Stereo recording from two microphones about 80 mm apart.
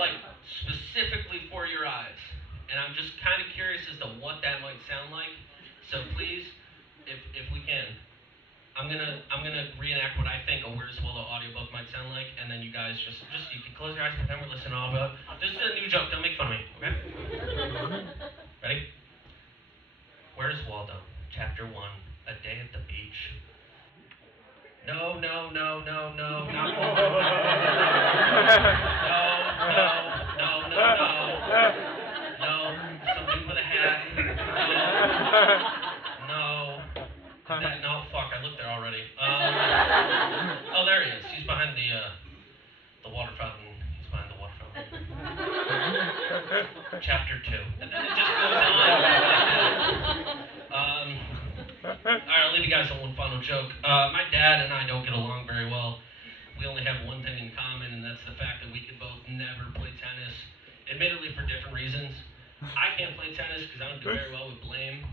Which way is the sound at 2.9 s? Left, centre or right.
Centre.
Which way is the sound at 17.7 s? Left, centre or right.
Left.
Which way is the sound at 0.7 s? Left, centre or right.
Centre.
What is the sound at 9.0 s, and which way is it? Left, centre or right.
A man's voice, centre.